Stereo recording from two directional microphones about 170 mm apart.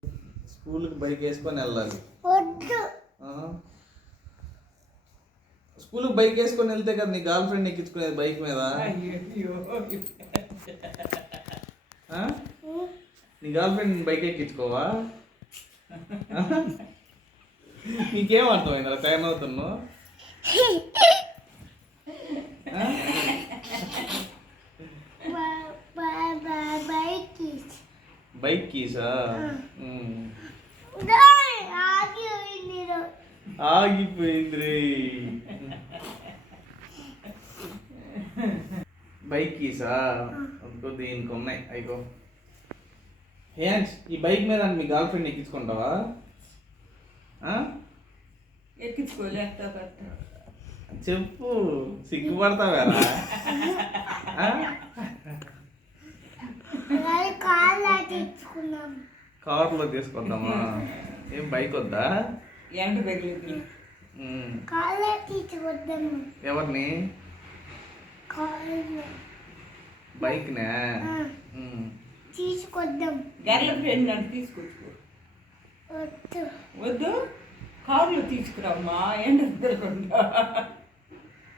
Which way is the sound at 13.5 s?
10° right (ahead or behind).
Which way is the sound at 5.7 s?
25° right (ahead or behind).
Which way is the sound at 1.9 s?
5° right (ahead or behind).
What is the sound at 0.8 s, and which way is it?
A man's voice, 25° right (ahead or behind).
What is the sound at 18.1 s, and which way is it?
A man's voice, 35° right (ahead or behind).